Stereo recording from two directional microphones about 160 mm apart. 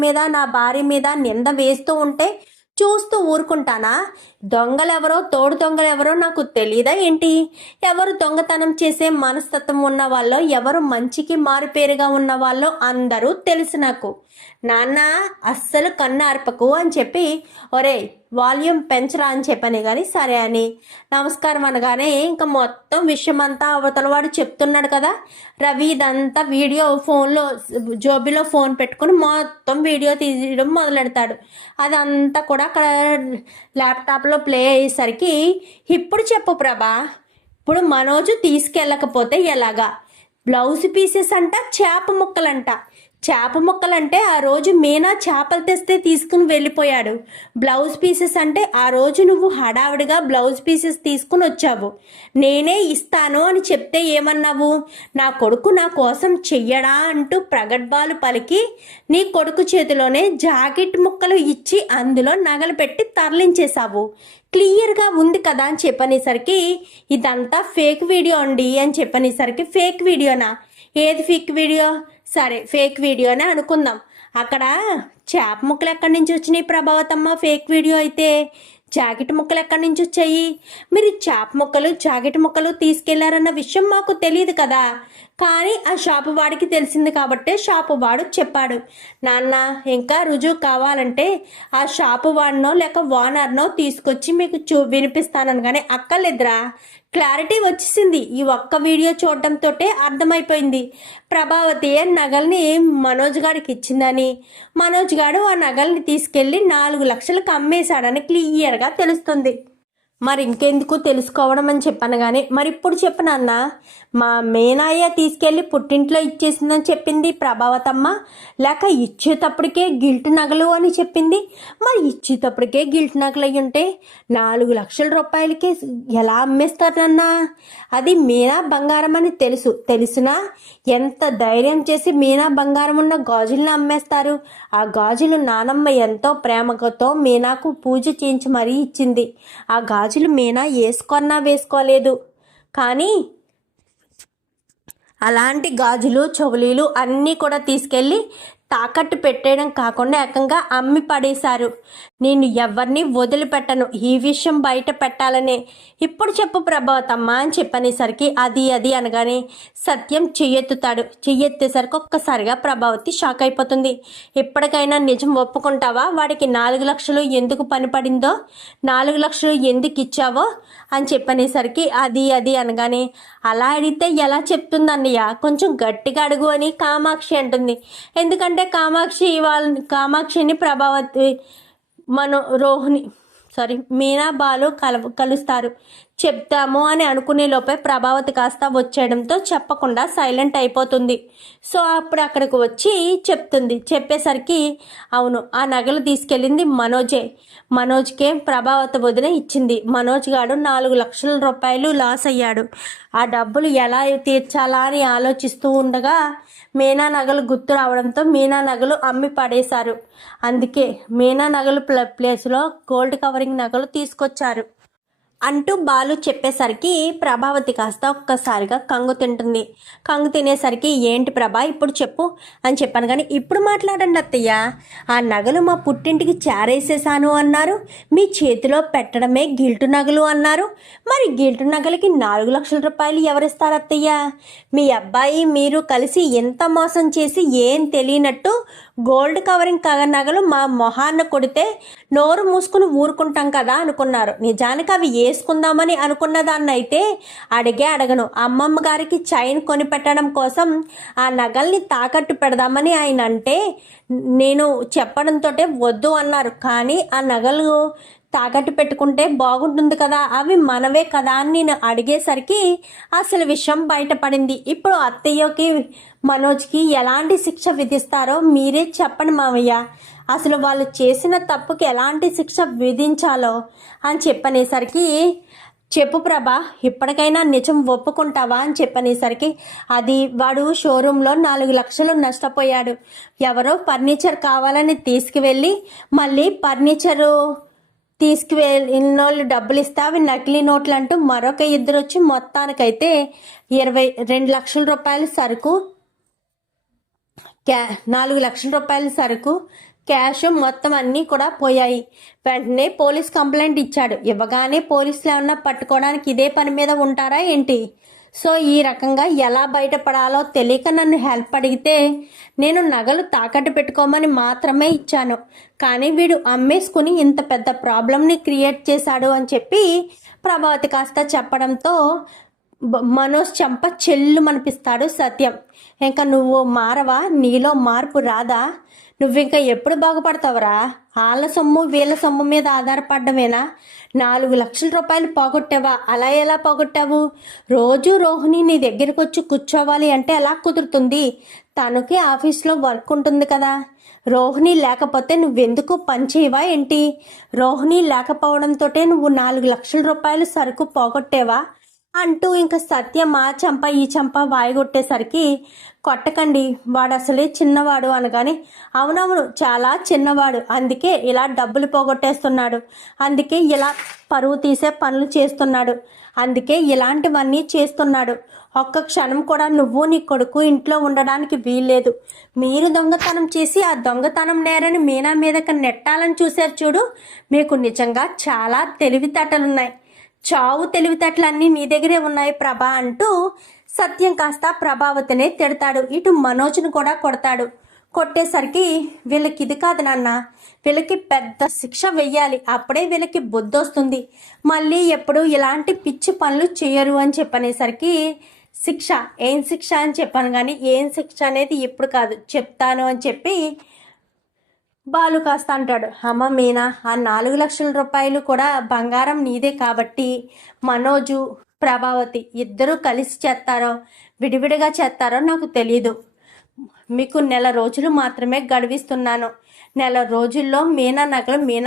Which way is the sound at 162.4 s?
30° left (ahead or behind).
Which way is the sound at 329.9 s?
25° left (ahead or behind).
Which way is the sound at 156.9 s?
35° left (ahead or behind).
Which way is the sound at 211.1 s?
35° left (ahead or behind).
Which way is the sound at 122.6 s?
60° left (ahead or behind).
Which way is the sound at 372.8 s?
35° left (ahead or behind).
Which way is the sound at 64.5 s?
35° left (ahead or behind).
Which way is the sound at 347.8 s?
35° left (ahead or behind).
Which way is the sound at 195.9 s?
40° left (ahead or behind).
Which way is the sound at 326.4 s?
20° left (ahead or behind).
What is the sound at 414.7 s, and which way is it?
A woman's voice, 30° left (ahead or behind).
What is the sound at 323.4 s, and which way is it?
A woman's voice, 30° left (ahead or behind).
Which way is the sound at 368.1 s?
40° left (ahead or behind).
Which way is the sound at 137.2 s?
50° left (ahead or behind).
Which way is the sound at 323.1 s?
55° left (ahead or behind).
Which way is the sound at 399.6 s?
40° left (ahead or behind).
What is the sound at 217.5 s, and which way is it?
A woman's voice, 30° left (ahead or behind).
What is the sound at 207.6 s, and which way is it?
A woman's voice, 30° left (ahead or behind).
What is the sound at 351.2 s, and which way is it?
Speech, 45° left (ahead or behind).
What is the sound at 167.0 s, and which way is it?
A woman's voice, 40° left (ahead or behind).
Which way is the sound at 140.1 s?
35° right (ahead or behind).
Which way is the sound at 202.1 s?
75° right (ahead or behind).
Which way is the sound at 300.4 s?
65° left (ahead or behind).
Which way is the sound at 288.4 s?
50° left (ahead or behind).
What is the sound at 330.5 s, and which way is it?
A woman's voice, 50° left (ahead or behind).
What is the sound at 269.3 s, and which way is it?
A woman's voice, 40° left (ahead or behind).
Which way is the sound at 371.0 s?
30° left (ahead or behind).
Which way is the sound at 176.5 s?
40° left (ahead or behind).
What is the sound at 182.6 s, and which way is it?
A woman's voice, 40° left (ahead or behind).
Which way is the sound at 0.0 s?
20° left (ahead or behind).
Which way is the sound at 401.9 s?
40° left (ahead or behind).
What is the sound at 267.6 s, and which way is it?
A woman's voice, 50° left (ahead or behind).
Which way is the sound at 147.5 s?
Centre (ahead or behind).